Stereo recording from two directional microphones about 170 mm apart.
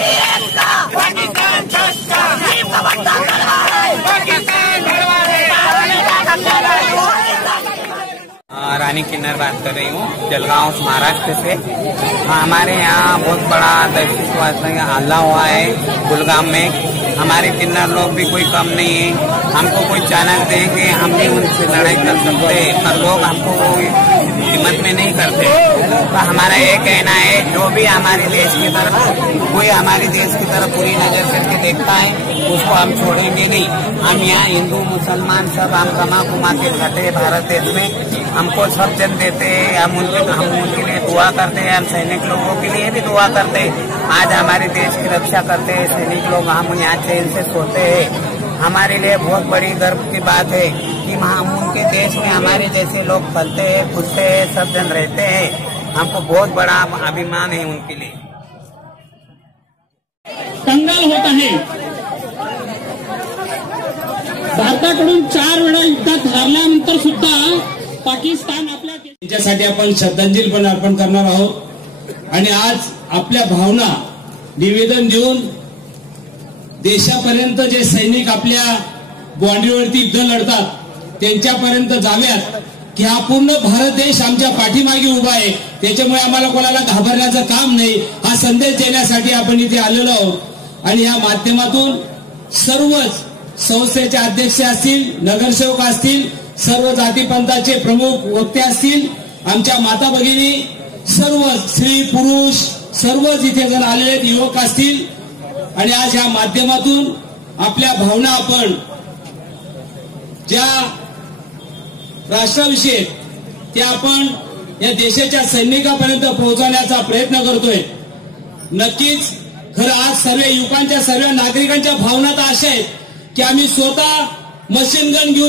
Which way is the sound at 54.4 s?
10° left (ahead or behind).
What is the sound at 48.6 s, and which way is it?
A man's voice, 15° left (ahead or behind).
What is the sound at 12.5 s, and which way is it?
Speech, 10° left (ahead or behind).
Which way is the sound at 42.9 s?
Centre (ahead or behind).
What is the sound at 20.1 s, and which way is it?
Speech, centre (ahead or behind).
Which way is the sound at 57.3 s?
10° left (ahead or behind).